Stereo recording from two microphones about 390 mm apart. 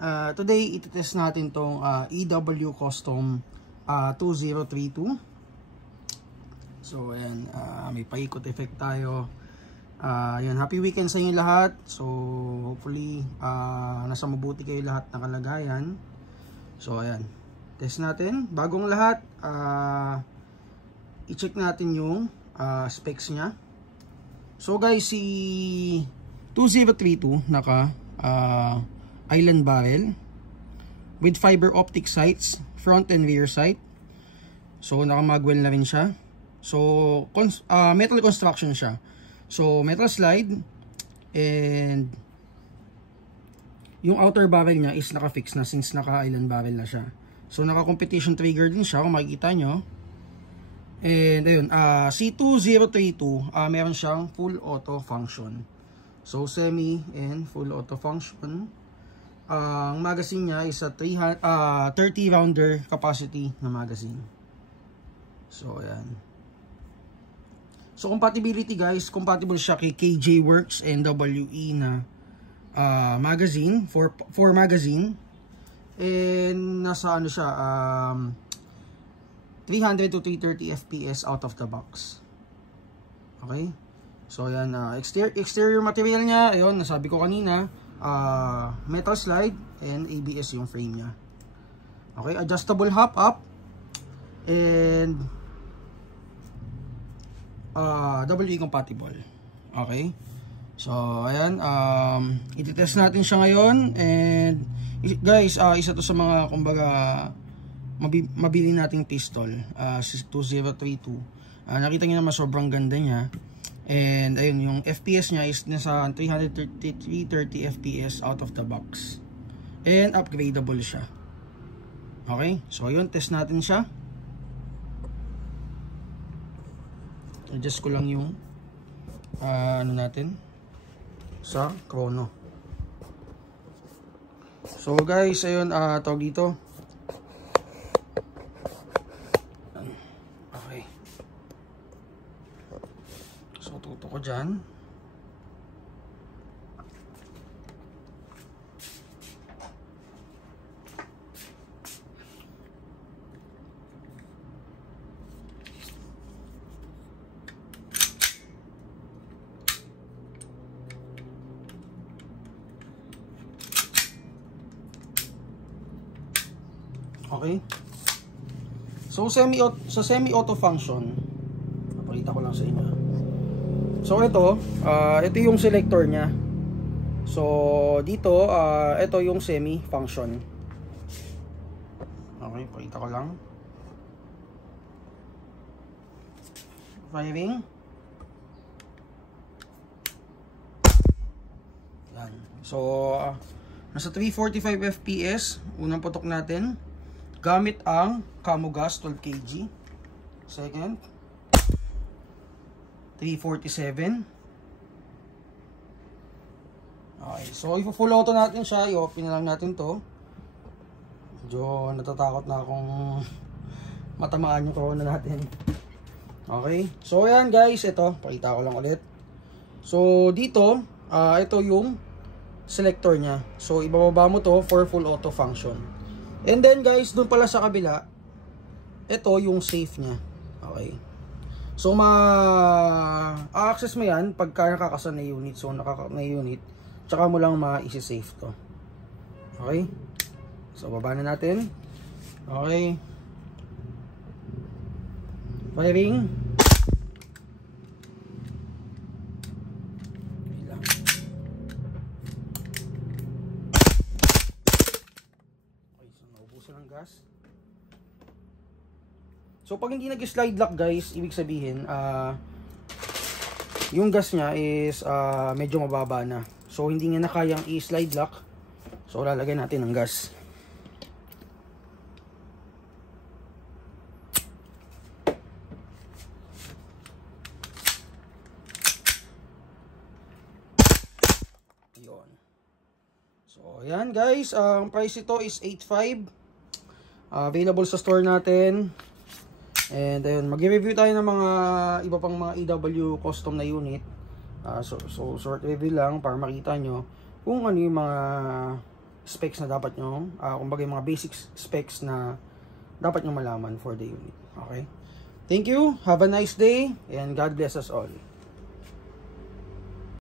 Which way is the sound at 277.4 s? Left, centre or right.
Centre.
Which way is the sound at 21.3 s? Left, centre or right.
Centre.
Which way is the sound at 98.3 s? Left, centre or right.
Centre.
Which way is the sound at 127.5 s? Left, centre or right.
Centre.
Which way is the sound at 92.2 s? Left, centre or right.
Centre.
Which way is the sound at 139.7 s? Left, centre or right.
Centre.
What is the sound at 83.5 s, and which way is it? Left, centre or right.
Speech, centre.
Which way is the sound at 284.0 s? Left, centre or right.
Centre.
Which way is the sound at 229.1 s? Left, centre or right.
Centre.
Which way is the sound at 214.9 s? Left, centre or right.
Centre.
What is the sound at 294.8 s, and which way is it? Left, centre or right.
Speech, centre.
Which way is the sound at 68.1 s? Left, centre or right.
Centre.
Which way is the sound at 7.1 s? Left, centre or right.
Centre.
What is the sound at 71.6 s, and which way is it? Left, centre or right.
Speech, right.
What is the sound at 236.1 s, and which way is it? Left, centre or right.
Speech, centre.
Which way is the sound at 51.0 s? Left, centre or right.
Right.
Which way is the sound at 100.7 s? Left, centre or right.
Centre.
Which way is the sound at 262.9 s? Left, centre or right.
Centre.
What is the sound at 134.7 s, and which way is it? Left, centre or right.
Speech, centre.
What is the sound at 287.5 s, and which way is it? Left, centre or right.
Speech, centre.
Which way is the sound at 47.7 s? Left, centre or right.
Right.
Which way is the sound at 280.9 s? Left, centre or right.
Centre.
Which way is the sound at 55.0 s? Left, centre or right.
Centre.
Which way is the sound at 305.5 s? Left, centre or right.
Centre.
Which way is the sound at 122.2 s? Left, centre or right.
Centre.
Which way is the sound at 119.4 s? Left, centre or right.
Centre.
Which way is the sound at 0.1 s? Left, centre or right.
Centre.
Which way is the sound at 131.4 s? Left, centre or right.
Centre.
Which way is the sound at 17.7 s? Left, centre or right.
Centre.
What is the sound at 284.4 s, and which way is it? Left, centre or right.
Speech, centre.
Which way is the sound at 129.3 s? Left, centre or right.
Centre.